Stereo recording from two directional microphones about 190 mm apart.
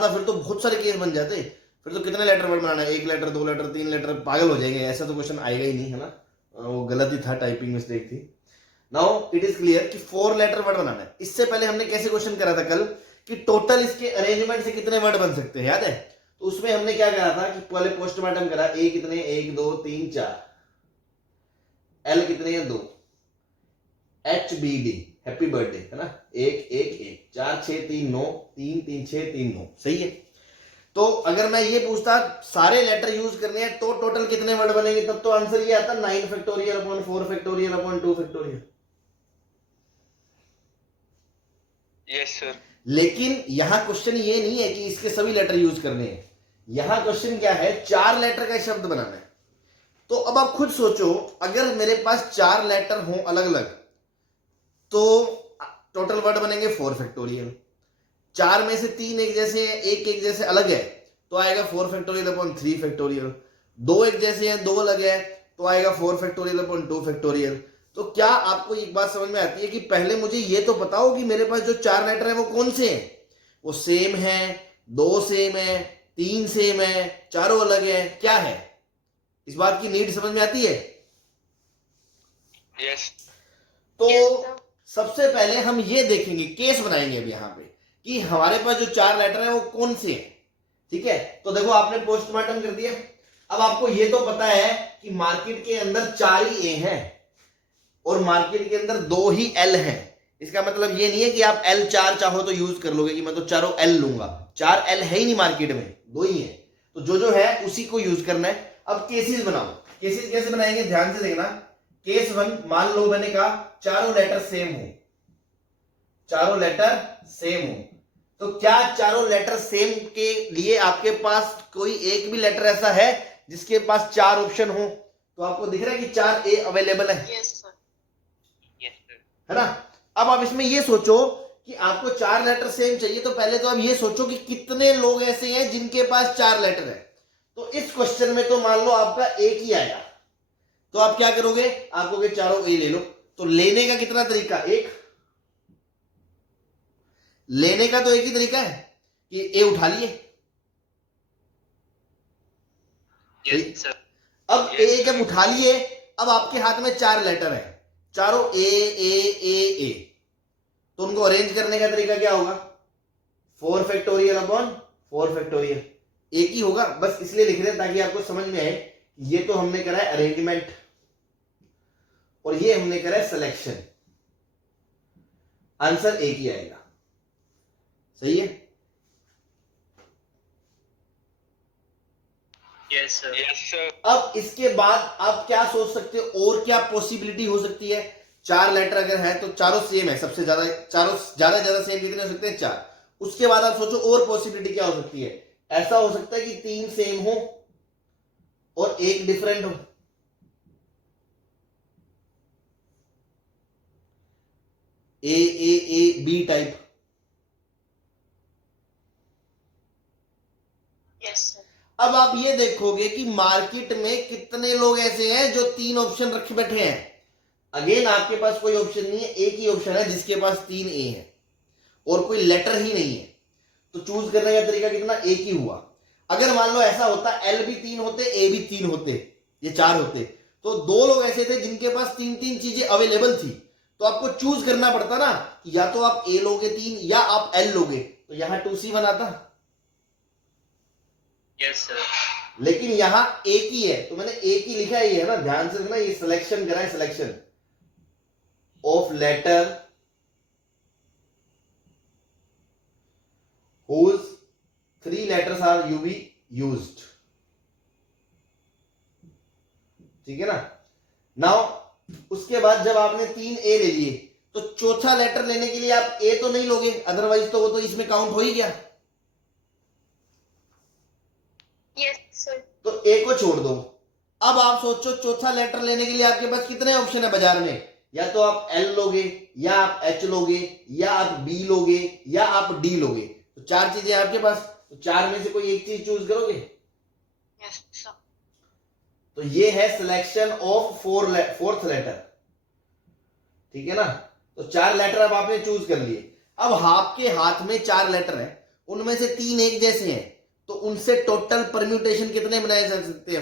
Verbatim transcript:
फिर तो बहुत सारे केस बन जाते, फिर तो कितने लेटर वर्ड बनाना है, एक लेटर, दो लेटर, तीन लेटर, पागल हो जाएंगे। ऐसा तो क्वेश्चन आएगा ही नहीं, है ना, वो गलत ही था, टाइपिंग मिस्टेक थी। नाउ इट इज क्लियर कि फोर लेटर वर्ड बनाना है। इससे पहले हमने कैसे क्वेश्चन करा था कल कि टोटल इसके अरेंजमेंट से कितने वर्ड बन सकते हैं, याद है? तो उसमें हमने क्या करा था कि पहले पोस्टमार्टम करा, ए कितने, एक दो तीन चार, एल कितने हैं, दो, H B D happy birthday, है ना, एक एक एक, चार छह तीन नौ, तीन तीन छह तीन नौ, सही है। तो अगर मैं ये पूछता सारे लेटर यूज करने हैं तो टोटल कितने वर्ड बनेंगे, तब तो आंसर ये आता nine factorial upon four factorial upon two factorial. Yes sir. लेकिन यहां क्वेश्चन ये नहीं है कि इसके सभी लेटर यूज करने हैं, यहां क्वेश्चन क्या है, चार लेटर का शब्द बनाना है। तो अब आप खुद सोचो, अगर मेरे पास चार लेटर हो अलग अलग तो टोटल वर्ड बनेंगे फोर फैक्टोरियल। चार में से तीन एक जैसे हैं, एक एक जैसे अलग है तो आएगा four factorial upon three factorial. दो एक जैसे हैं, दो अलग है तो आएगा four factorial upon two factorial. तो क्या आपको एक बात समझ में आती है कि पहले मुझे ये तो बताओ कि मेरे पास जो चार लेटर है वो कौन से हैं, वो सेम है, दो सेम है, तीन सेम है, चारों अलग है, क्या है? इस बात की नीड समझ में आती है? यस। तो सबसे पहले हम ये देखेंगे, केस बनाएंगे अब यहाँ पे कि हमारे पास जो चार लेटर है वो कौन से हैं, ठीक है? तो देखो आपने पोस्टमार्टम कर दिया। अब आपको ये तो पता है कि मार्केट के अंदर चार ही ए हैं और मार्केट के अंदर दो ही एल हैं। इसका मतलब ये नहीं है कि आप एल चार चाहो तो यूज कर लोगे कि मैं तो चारों एल लूंगा, चार एल है ही नहीं मार्केट में, दो ही है, तो जो जो है उसी को यूज करना है। अब केसेस बनाओ। केसेस कैसे बनाएंगे, ध्यान से देखना। केस वन, मान लो मैंने कहा चारों लेटर सेम हो, चारों लेटर सेम हो, तो क्या चारों लेटर सेम के लिए आपके पास कोई एक भी लेटर ऐसा है जिसके पास चार ऑप्शन हो? तो आपको दिख रहा है कि चार ए अवेलेबल है, yes, sir. Yes, sir. है ना? अब आप इसमें ये सोचो कि आपको चार लेटर सेम चाहिए, तो पहले तो आप ये सोचो कि कितने लोग ऐसे हैं जिनके पास चार लेटर है। तो इस क्वेश्चन में तो मान लो आपका एक ही आया, तो आप क्या करोगे, आप कहोगे चारों ए ले लो। तो लेने का कितना तरीका, एक, लेने का तो एक ही तरीका है कि ए उठा लिए। yes, अब yes, ए जब उठा लिए, अब आपके हाथ में चार लेटर है, चारों ए ए ए ए, तो उनको अरेंज करने का तरीका क्या होगा, four factorial upon four factorial, एक ही होगा, बस इसलिए लिख रहे हैं ताकि आपको समझ में आए। ये तो हमने करा है अरेंजमेंट और ये हमने करा है सिलेक्शन, आंसर एक ही आएगा। सही है? Yes sir, yes sir. अब इसके बाद आप क्या सोच सकते हो और क्या पॉसिबिलिटी हो सकती है? चार लेटर अगर है तो चारों सेम है, सबसे ज्यादा चारों ज्यादा ज्यादा सेम कितने हो सकते हैं? चार। उसके बाद आप सोचो और पॉसिबिलिटी क्या हो सकती है? ऐसा हो सकता है कि तीन सेम हो और एक डिफरेंट हो। ए ए A B type. Yes sir. अब आप ये देखोगे कि मार्केट में कितने लोग ऐसे हैं जो तीन ऑप्शन रखे बैठे हैं। अगेन आपके पास कोई ऑप्शन नहीं है, एक ही ऑप्शन है जिसके पास तीन ए है और कोई लेटर ही नहीं है, तो चूज करने का तरीका कितना? एक ही हुआ। अगर मान लो ऐसा होता एल भी तीन होते, ए भी तीन होते, ये चार होते, तो दो लोग ऐसे थे जिनके पास तीन तीन चीजें अवेलेबल थी, तो आपको चूज करना पड़ता ना कि या तो आप ए लोगे तीन या आप एल लोगे, तो यहां टू सी बनाता। Yes sir. लेकिन यहां एक ही है तो मैंने एक ही लिखा है, ये है ना, ध्यान से ना, ये सिलेक्शन करा है, selection of letter whose three letters are you be used, ठीक है ना। नाउ उसके बाद जब आपने तीन ए ले लिए तो चौथा लेटर लेने के लिए आप ए तो नहीं लोगे, अदरवाइज तो वो तो इसमें काउंट हो ही गया। Yes sir. तो ए को छोड़ दो। अब आप सोचो चौथा लेटर लेने के लिए आपके पास कितने ऑप्शन है बाजार में? या तो आप एल लोगे या आप एच लोगे या आप बी लोगे या आप डी लोगे, तो चार चीजें आपके पास, तो चार में से कोई एक चीज चूज करोगे। Yes sir. तो ये है selection of four fourth letter, ठीक है ना। तो चार लेटर अब आपने चूज कर लिए। अब आपके हाथ में चार लेटर है, उनमें से तीन एक जैसे हैं, तो उनसे टोटल परम्यूटेशन कितने बनाए जा सकते हैं?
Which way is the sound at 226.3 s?
25° left (ahead or behind).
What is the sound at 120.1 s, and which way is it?
Speech, centre (ahead or behind).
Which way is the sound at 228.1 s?
30° left (ahead or behind).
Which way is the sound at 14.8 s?
25° left (ahead or behind).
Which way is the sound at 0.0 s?
20° left (ahead or behind).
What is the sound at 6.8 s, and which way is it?
A man's voice, 20° left (ahead or behind).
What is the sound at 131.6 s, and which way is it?
Speech, 25° left (ahead or behind).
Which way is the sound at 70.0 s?
20° left (ahead or behind).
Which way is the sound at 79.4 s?
25° left (ahead or behind).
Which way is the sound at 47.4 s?
15° left (ahead or behind).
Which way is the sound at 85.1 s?
25° left (ahead or behind).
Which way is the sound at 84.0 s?
60° left (ahead or behind).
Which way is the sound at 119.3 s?
15° right (ahead or behind).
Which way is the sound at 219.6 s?
25° left (ahead or behind).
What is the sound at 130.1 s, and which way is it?
A man's voice, centre (ahead or behind).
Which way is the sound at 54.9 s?
20° left (ahead or behind).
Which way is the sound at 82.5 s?
60° left (ahead or behind).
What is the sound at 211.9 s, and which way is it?
A man's voice, 25° left (ahead or behind).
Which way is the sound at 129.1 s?
60° left (ahead or behind).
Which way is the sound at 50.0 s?
20° left (ahead or behind).